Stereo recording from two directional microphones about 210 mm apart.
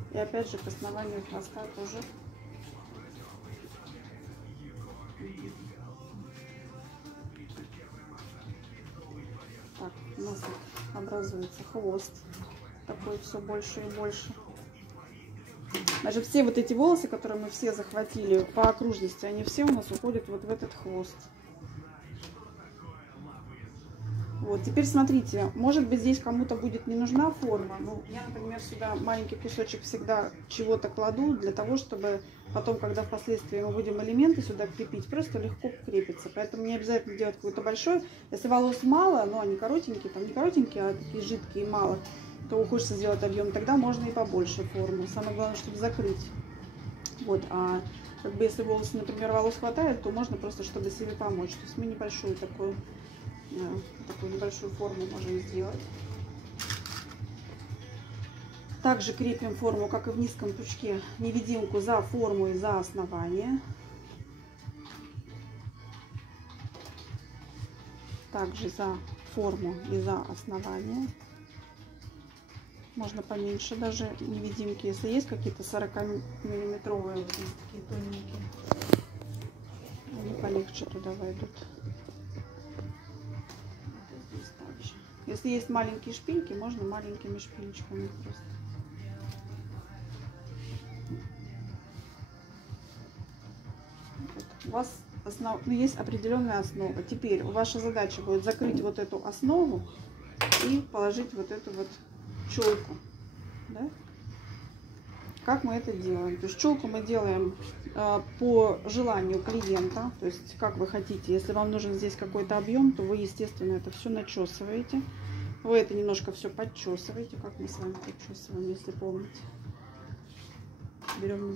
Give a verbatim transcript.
И опять же к основанию хвоста тоже. Так, у нас образуется хвост. Такой все больше и больше. Значит, все вот эти волосы, которые мы все захватили по окружности, они все у нас уходят вот в этот хвост. Вот, теперь смотрите, может быть, здесь кому-то будет не нужна форма. Ну, я, например, сюда маленький кусочек всегда чего-то кладу, для того, чтобы потом, когда впоследствии мы будем элементы сюда крепить, просто легко крепится. Поэтому не обязательно делать какой-то большой. Если волос мало, но они коротенькие, там не коротенькие, а такие жидкие, мало, то хочется сделать объем, тогда можно и побольше форму. Самое главное, чтобы закрыть. Вот, а как бы если волосы, например, волос хватает, то можно просто, чтобы себе помочь. То есть мы небольшую такую... такую небольшую форму можем сделать. Также крепим форму, как и в низком пучке, невидимку за форму и за основание. Также за форму и за основание. Можно поменьше даже невидимки, если есть какие-то сорокамиллиметровые, вот такие тоненькие, они полегче туда войдут. Если есть маленькие шпильки, можно маленькими шпилечками просто. Вот. У вас основ... ну, есть определенная основа. Теперь ваша задача будет закрыть вот эту основу и положить вот эту вот челку. Да? Как мы это делаем? То есть челку мы делаем э, по желанию клиента, то есть как вы хотите. Если вам нужен здесь какой-то объем, то вы, естественно, это все начесываете. Вы это немножко все подчесываете, как мы с вами подчесываем, если помните. Берем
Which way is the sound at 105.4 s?
25° right (ahead or behind).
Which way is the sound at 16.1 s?
25° right (ahead or behind).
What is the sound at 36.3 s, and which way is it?
Speech, 30° right (ahead or behind).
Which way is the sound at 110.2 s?
20° right (ahead or behind).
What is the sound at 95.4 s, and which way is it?
Speech, 20° right (ahead or behind).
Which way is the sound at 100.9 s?
10° right (ahead or behind).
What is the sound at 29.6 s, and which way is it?
Speech, 30° right (ahead or behind).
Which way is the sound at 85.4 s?
20° right (ahead or behind).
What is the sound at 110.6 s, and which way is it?
A woman's voice, 30° right (ahead or behind).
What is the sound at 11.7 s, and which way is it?
Speech, 25° right (ahead or behind).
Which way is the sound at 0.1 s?
25° right (ahead or behind).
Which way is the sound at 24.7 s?
15° right (ahead or behind).